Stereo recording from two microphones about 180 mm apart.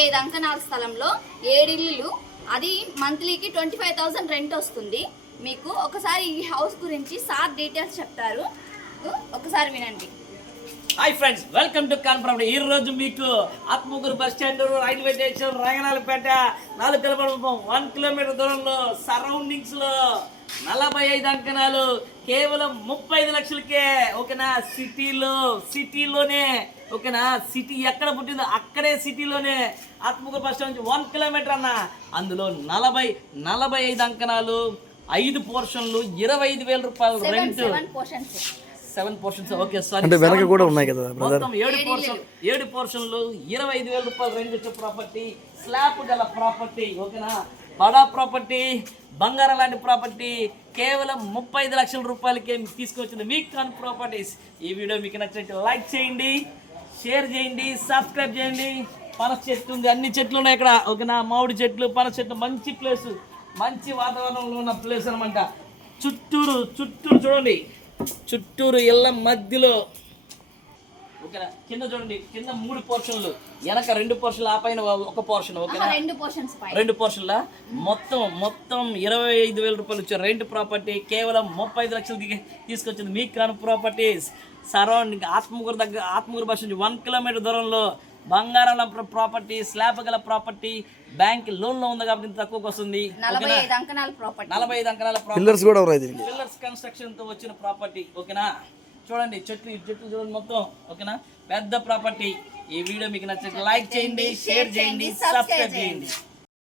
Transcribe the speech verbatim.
ఐదు అంకణాల స్థలంలో ఏడిల్లు, అది మంత్లీకి ట్వంటీ ఫైవ్ థౌసండ్ రెంట్ వస్తుంది మీకు. ఒకసారి ఈ హౌస్ గురించి సార్ డీటెయిల్స్ చెప్తారు, ఒకసారి వినండి. Hi friends, welcome to can property. ఈ రోజు మీకు Atmakur bus stand, railway station, రంగనాలపేట నాలుగు కిలోమీటర్ వన్ కిలోమీటర్ దూరంలో సరౌండింగ్స్ లో నలభై ఐదు అంకణాలు కేవలం ముప్పై ఐదు లక్షలకే. ఓకేనా, సిటీలో సిటీలోనే ఓకేనా, సిటీ ఎక్కడ పుట్టిందో అక్కడే సిటీలోనే ఆత్మకూరు బస్ స్టాండ్ నుంచి వన్ కిలోమీటర్ అన్న. అందులో నలభై నలభై ఐదు అంకణాలు, ఐదు పోర్షన్లు, ఇరవై ఐదు వేల రూపాయలు rent. Seven portions okay sorry అంటే వెనక కూడా ఉన్నాయి కదా బ్రదర్. మొత్తం ఏడు పోర్షన్ ఏడు పోర్షన్లు ఇరవై ఐదు వేల రూపాయలు రెంట్ వచ్చే ప్రాపర్టీ, స్లాబ్ గల ప్రాపర్టీ. ఓకేనా, బడా ప్రాపర్టీ, బంగారం లాంటి ప్రాపర్టీ, కేవలం ముప్పై ఐదు లక్షల రూపాయలకే తీసుకొచ్చింది మీ కాన్ ప్రాపర్టీస్. ఈ వీడియో మీకు నచ్చినట్టు లైక్ చేయండి, షేర్ చేయండి, సబ్స్క్రైబ్ చేయండి. పనస చెట్లు ఉంది, అన్ని చెట్లు ఉన్నాయి ఇక్కడ. ఓకేనా, మామిడి చెట్లు, పనస చెట్లు, మంచి ప్లేస్, మంచి వాతావరణంలో ఉన్న ప్లేస్ అనమాట. చుట్టూరు చుట్టూరు చూడండి, చుట్టూరు ఇళ్ళ మధ్యలో. ఓకేనా, కింద చూడండి, కింద మూడు పోర్షన్లు, వెనక రెండు పోర్షన్లు, ఆ పైన ఒక పోర్షన్. ఓకేనా, రెండు పోర్షన్స్ రెండు పోర్షన్ల మొత్తం మొత్తం ఇరవై ఐదు వేల రూపాయలు వచ్చే రెంట్ ప్రాపర్టీ కేవలం ముప్పై ఐదు లక్షలు దిగి తీసుకొచ్చింది మీ కాన్ ప్రాపర్టీస్. సరౌండింగ్ ఆత్మకూరు దగ్గర, ఆత్మకూరు బస్ నుంచి వన్ కిలోమీటర్ దూరంలో బంగారాల ప్రాపర్టీ, స్లాబ్ గల ప్రాపర్టీ, బ్యాంక్ లోన్ లో ఉంది కాబట్టి తక్కువకి వస్తుంది. నలభై ఐదు అంకణాల ప్రాపర్టీ, పిల్లర్స్ కూడా ఉన్నాయి, పిల్లర్స్ కన్స్ట్రక్షన్ తో వచ్చిన ప్రాపర్టీ. ఓకేనా, చూడండి చెట్లు చెట్లు చూడండి మొత్తం. ఓకేనా, పెద్ద ప్రాపర్టీ. ఈ వీడియో మీకు నచ్చితే లైక్ చేయండి, షేర్ చేయండి, సబ్స్క్రైబ్ చేయండి.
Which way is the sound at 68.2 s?
85° left.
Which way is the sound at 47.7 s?
10° right (ahead or behind).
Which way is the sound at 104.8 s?
10° left (ahead or behind).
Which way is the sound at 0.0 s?
5° right (ahead or behind).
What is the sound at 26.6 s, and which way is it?
A woman's voice, 20° left (ahead or behind).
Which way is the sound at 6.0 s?
Centre (ahead or behind).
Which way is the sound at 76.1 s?
15° left (ahead or behind).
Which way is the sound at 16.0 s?
10° right (ahead or behind).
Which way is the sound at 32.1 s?
5° left (ahead or behind).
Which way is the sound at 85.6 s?
10° right (ahead or behind).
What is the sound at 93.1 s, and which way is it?
A woman's voice, 15° left (ahead or behind).